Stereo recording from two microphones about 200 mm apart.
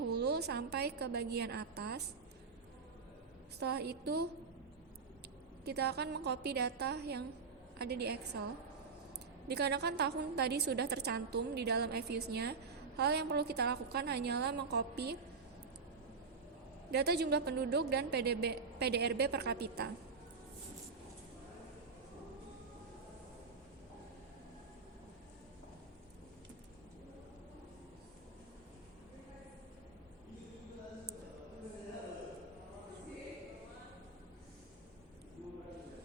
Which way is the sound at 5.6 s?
55° right (ahead or behind).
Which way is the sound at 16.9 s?
55° right (ahead or behind).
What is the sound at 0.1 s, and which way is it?
A woman's voice, 55° right (ahead or behind).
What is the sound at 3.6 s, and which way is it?
A woman's voice, 55° right (ahead or behind).